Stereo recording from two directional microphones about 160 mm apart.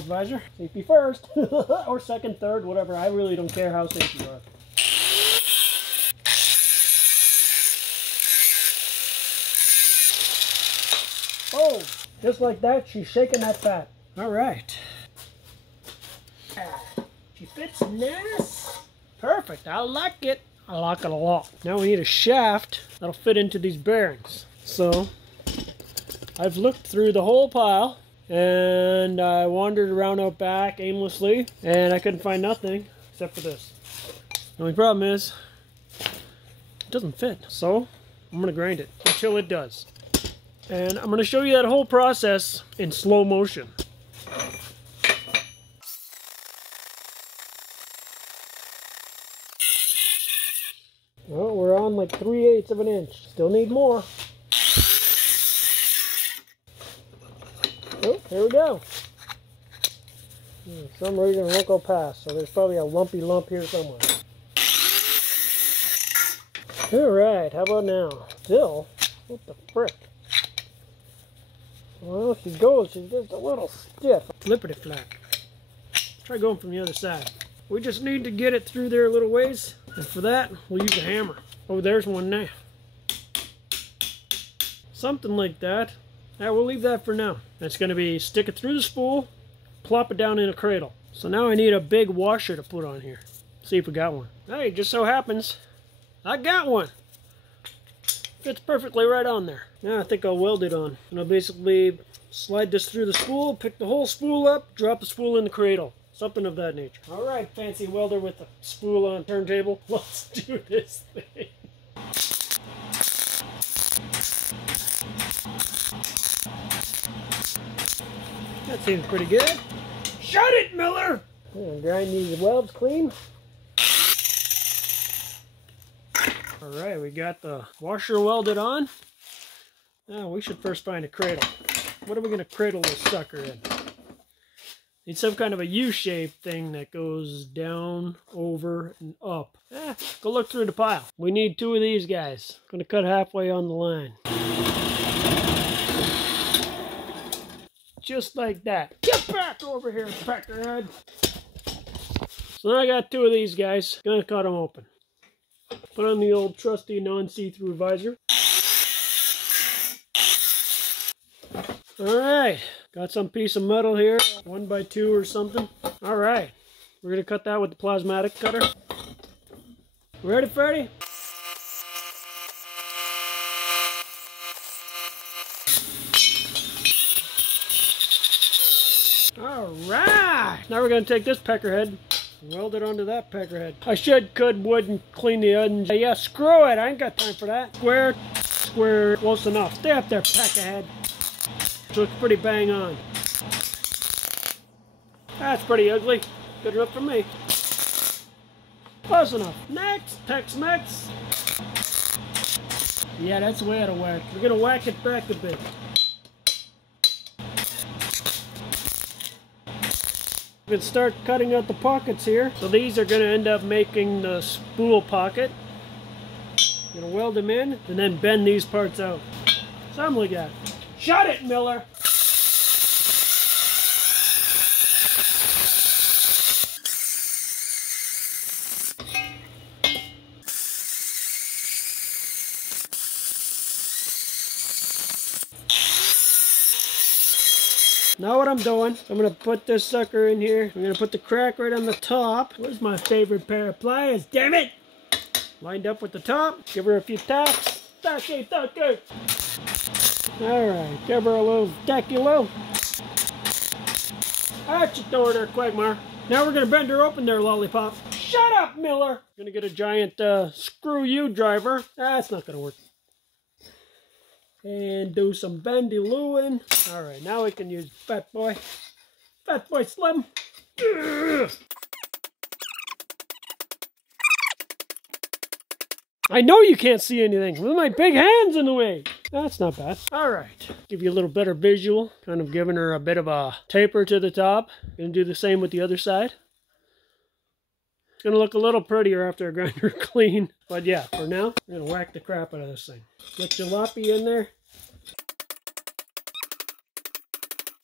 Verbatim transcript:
Advisor, safety first, or second, third, whatever. I really don't care how safe you are. Oh, just like that, she's shaking that fat. All right. She fits nice. Perfect, I like it. I like it a lot. Now we need a shaft that'll fit into these bearings. So, I've looked through the whole pile, and I wandered around out back aimlessly, and I couldn't find nothing except for this. The only problem is, it doesn't fit. So, I'm gonna grind it until it does. And I'm gonna show you that whole process in slow motion. Well, we're on like three eighths of an inch. Still need more. Oh, here we go. For some reason it won't go past, so there's probably a lumpy lump here somewhere. Alright, how about now? Still? What the frick? Well, she goes, she's just a little stiff. Flippity flap. Try going from the other side. We just need to get it through there a little ways, and for that, we'll use a hammer. Oh, there's one now. Something like that. Now we'll leave that for now. It's going to be stick it through the spool, plop it down in a cradle. So now I need a big washer to put on here. See if we got one. Hey, just so happens, I got one. Fits perfectly right on there. Now I think I'll weld it on. And I'll basically slide this through the spool, pick the whole spool up, drop the spool in the cradle. Something of that nature. Alright, fancy welder with a spool on turntable. Let's do this thing. That seems pretty good. Shut it, Miller! I'm gonna grind these welds clean. Alright, we got the washer welded on. Now we should first find a cradle. What are we gonna cradle this sucker in? Need some kind of a U-shaped thing that goes down, over, and up. Eh, go look through the pile. We need two of these guys. Gonna cut halfway on the line. Just like that. Get back over here, Peckerhead. So now I got two of these guys. Gonna cut them open. Put on the old trusty non-see-through visor. Alright, got some piece of metal here, one by two or something. Alright, we're going to cut that with the plasmatic cutter. Ready, Freddy? Alright, now we're going to take this peckerhead, weld it onto that peckerhead. I should cut wood and clean the ends. Yeah, screw it, I ain't got time for that. Square, square, close enough. Stay up there, peckerhead. Looks pretty bang on. That's pretty ugly. Good enough for me. Close enough. Next, Tex-Mex. Yeah, that's the way it'll work. We're gonna whack it back a bit. We can start cutting out the pockets here. So these are gonna end up making the spool pocket. Gonna weld them in and then bend these parts out. Something like that. Shut it, Miller! Now what I'm doing, I'm going to put this sucker in here. I'm going to put the crack right on the top. Where's my favorite pair of pliers? Damn it! Lined up with the top. Give her a few taps. Tacky, tacky! Alright, give her a little tacky low. Out your door there, Quagmire. Now we're going to bend her open there, Lollipop. Shut up, Miller! Going to get a giant uh, screw you driver. That's not going to work. And do some bendy-looing. Alright, now we can use Fat Boy. Fat Boy Slim. Ugh. I know you can't see anything with my big hands in the way. That's not bad. Alright, give you a little better visual. Kind of giving her a bit of a taper to the top. Gonna do the same with the other side. It's gonna look a little prettier after I grind her clean. But yeah, for now, we're gonna whack the crap out of this thing. Get Jalopy in there.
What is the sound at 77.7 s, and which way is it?
Speech, centre (ahead or behind).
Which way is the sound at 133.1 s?
15° left (ahead or behind).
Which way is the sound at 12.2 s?
30° left (ahead or behind).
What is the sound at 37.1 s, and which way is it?
Speech, 25° right (ahead or behind).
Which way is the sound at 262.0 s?
25° left (ahead or behind).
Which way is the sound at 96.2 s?
Centre (ahead or behind).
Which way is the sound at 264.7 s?
30° left (ahead or behind).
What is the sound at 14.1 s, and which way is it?
Speech, centre (ahead or behind).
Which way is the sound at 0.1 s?
10° left (ahead or behind).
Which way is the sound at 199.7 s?
20° left (ahead or behind).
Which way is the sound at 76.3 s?
15° left (ahead or behind).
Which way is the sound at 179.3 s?
30° left (ahead or behind).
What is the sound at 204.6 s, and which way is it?
Speech, 30° left (ahead or behind).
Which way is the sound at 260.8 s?
10° right (ahead or behind).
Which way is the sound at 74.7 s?
30° left (ahead or behind).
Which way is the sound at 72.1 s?
15° left (ahead or behind).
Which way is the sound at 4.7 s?
10° right (ahead or behind).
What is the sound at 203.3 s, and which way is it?
Speech, 55° left (ahead or behind).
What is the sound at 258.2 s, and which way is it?
A woman's voice, 30° left (ahead or behind).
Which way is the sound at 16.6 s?
15° left (ahead or behind).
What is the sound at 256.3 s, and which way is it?
Cutlery, 20° left (ahead or behind).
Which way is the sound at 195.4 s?
Centre (ahead or behind).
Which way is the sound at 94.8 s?
10° right (ahead or behind).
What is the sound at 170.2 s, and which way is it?
Speech, 20° left (ahead or behind).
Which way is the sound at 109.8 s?
20° left (ahead or behind).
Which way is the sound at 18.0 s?
20° left (ahead or behind).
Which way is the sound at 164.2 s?
25° left (ahead or behind).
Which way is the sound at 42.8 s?
15° left (ahead or behind).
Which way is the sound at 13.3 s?
45° left (ahead or behind).